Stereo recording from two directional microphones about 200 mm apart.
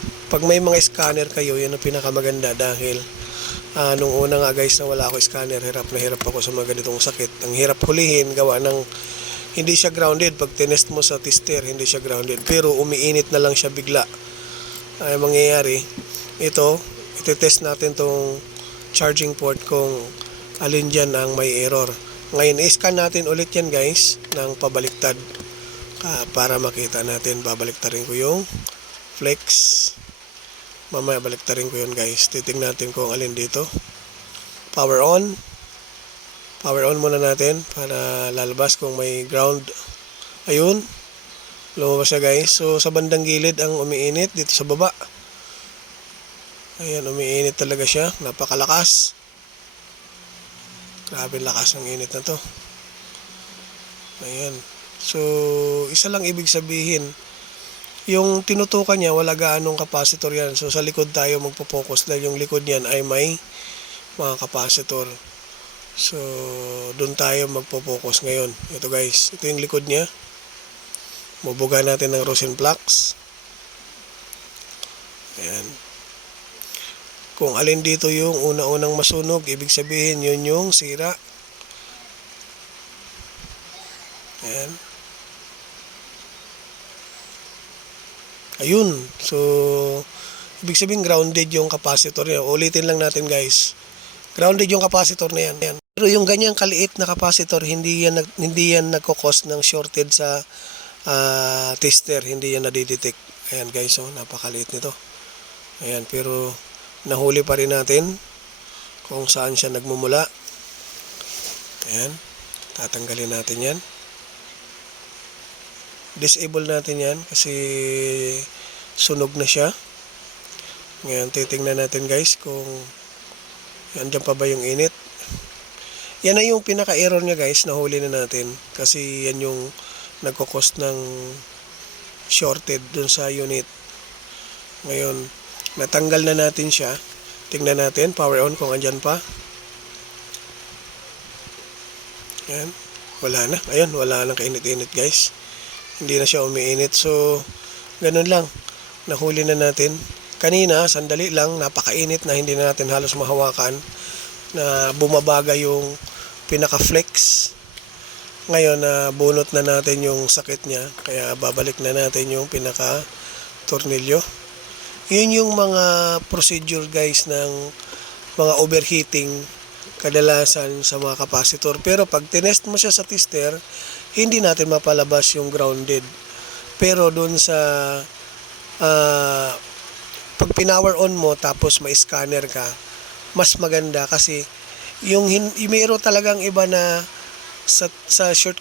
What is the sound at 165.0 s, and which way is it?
Speech, 40° right (ahead or behind).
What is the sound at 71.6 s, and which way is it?
Speech, 40° right (ahead or behind).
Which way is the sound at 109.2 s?
35° right (ahead or behind).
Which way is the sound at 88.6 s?
35° right (ahead or behind).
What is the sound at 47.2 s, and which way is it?
Speech, 35° right (ahead or behind).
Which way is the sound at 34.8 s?
35° right (ahead or behind).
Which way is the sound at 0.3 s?
40° right (ahead or behind).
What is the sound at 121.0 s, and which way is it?
Speech, 35° right (ahead or behind).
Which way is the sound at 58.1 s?
30° right (ahead or behind).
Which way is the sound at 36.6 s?
35° right (ahead or behind).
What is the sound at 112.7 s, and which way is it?
Speech, 30° right (ahead or behind).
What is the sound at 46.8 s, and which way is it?
Speech, 30° right (ahead or behind).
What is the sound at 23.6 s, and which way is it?
Speech, 40° right (ahead or behind).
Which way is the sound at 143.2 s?
35° right (ahead or behind).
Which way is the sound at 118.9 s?
30° right (ahead or behind).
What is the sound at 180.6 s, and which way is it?
Speech, 45° right (ahead or behind).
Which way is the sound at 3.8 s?
45° right (ahead or behind).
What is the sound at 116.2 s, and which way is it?
Speech, 35° right (ahead or behind).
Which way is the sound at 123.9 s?
35° right (ahead or behind).